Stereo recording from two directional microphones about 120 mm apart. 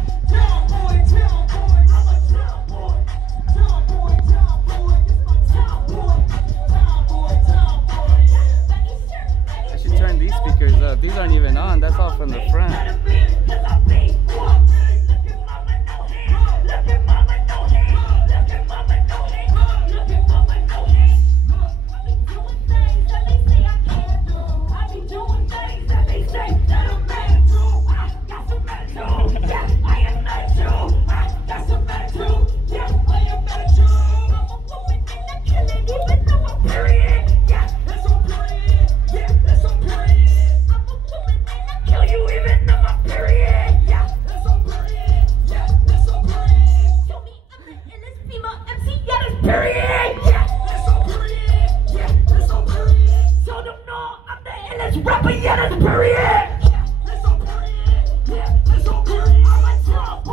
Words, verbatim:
These speakers up. These aren't even on. That's all from the front. Rapper, yeah, that's period.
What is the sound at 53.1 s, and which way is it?
Music, 10° right (ahead or behind).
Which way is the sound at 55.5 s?
25° right (ahead or behind).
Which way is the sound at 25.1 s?
40° left (ahead or behind).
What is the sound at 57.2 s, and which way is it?
Music, 20° right (ahead or behind).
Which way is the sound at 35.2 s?
Centre (ahead or behind).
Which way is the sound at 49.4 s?
10° left (ahead or behind).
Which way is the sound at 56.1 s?
20° right (ahead or behind).